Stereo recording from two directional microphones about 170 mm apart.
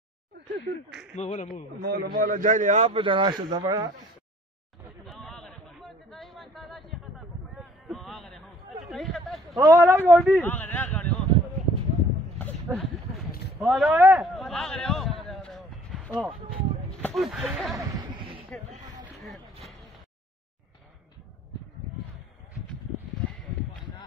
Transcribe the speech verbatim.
مولا مولا مولا جاي لي هابط انا شو دفعنا هو لا غادي هو لا ايه اه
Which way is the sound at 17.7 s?
20° right (ahead or behind).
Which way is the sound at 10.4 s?
10° left (ahead or behind).